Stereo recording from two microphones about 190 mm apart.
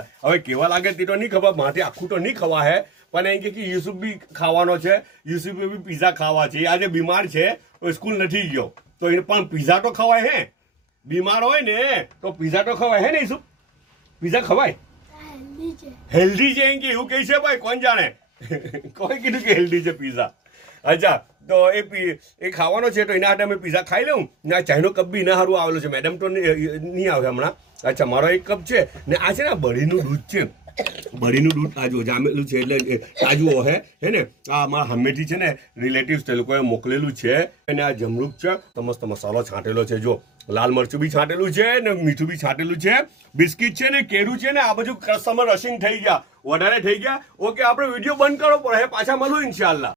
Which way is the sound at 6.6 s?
45° right (ahead or behind).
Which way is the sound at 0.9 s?
65° right (ahead or behind).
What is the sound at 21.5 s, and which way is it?
A man's voice, 60° right (ahead or behind).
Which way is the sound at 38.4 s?
55° right (ahead or behind).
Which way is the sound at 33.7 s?
50° right (ahead or behind).